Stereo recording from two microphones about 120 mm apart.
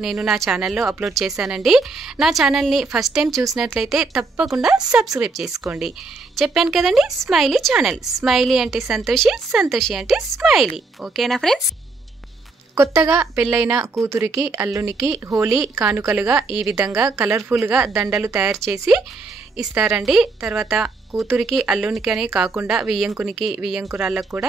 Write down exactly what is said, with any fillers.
నేను నా ఛానల్లో అప్లోడ్ చేశానండి. నా ఛానల్ని ఫస్ట్ టైం చూసినట్లయితే తప్పకుండా సబ్స్క్రైబ్ చేసుకోండి. చెప్పాను కదండి, స్మైలీ ఛానల్. స్మైలీ అంటే సంతోషి, సంతోషి అంటే స్మైలీ. ఓకేనా ఫ్రెండ్స్? కొత్తగా పెళ్ళైన కూతురికి అల్లునికి హోలీ కానుకలుగా ఈ విధంగా కలర్ఫుల్గా దండలు తయారు చేసి ఇస్తారండి. తర్వాత కూతురికి అల్లునికి అనే కాకుండా వియ్యంకునికి వియ్యంకురాళ్ళకు కూడా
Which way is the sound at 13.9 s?
25° right (ahead or behind).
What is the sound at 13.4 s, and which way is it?
Speech, 10° right (ahead or behind).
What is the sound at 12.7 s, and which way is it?
Speech, 25° right (ahead or behind).